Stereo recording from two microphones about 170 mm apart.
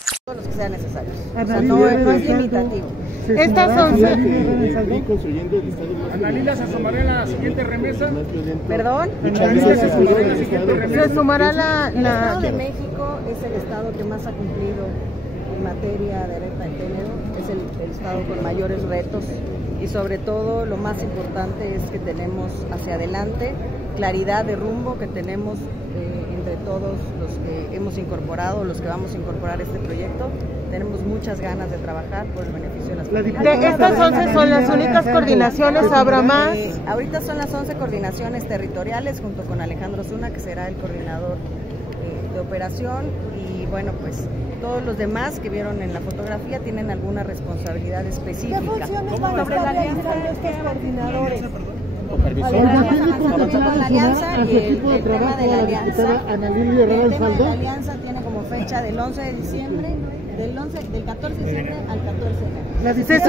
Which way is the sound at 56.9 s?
45° right (ahead or behind).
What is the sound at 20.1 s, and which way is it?
Speech, 10° right (ahead or behind).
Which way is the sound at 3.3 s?
20° left (ahead or behind).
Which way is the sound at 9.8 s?
65° right (ahead or behind).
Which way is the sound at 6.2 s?
70° right (ahead or behind).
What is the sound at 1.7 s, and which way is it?
Speech, 10° right (ahead or behind).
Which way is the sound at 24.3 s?
10° right (ahead or behind).